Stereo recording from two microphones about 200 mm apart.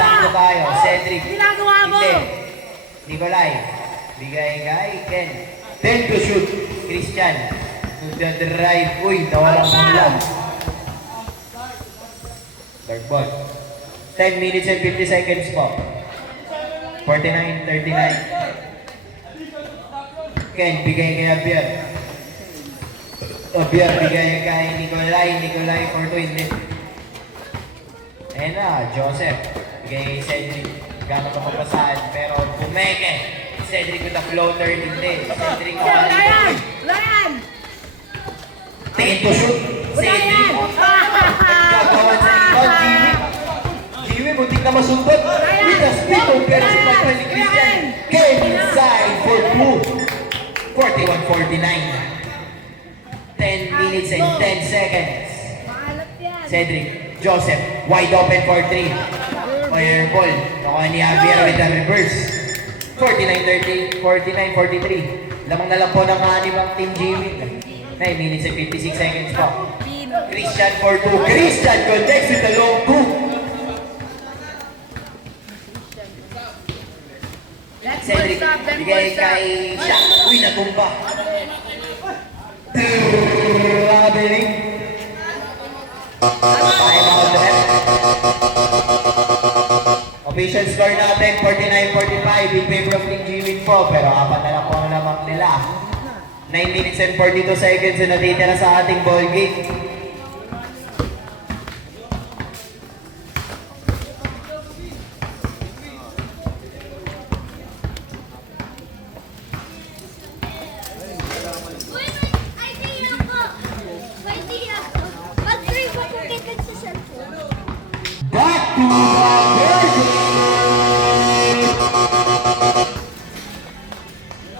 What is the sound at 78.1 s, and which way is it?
Speech, 55° right (ahead or behind).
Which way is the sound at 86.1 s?
45° right (ahead or behind).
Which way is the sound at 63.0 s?
50° right (ahead or behind).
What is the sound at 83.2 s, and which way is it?
Music, 50° right (ahead or behind).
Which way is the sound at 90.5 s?
50° right (ahead or behind).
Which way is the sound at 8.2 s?
50° right (ahead or behind).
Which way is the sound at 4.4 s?
45° right (ahead or behind).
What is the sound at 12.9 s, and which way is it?
A man's voice, 50° right (ahead or behind).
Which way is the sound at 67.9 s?
50° right (ahead or behind).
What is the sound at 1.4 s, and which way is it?
A man's voice, 60° right (ahead or behind).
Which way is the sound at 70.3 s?
50° right (ahead or behind).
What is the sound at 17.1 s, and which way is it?
A man's voice, 45° right (ahead or behind).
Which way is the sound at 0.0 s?
50° right (ahead or behind).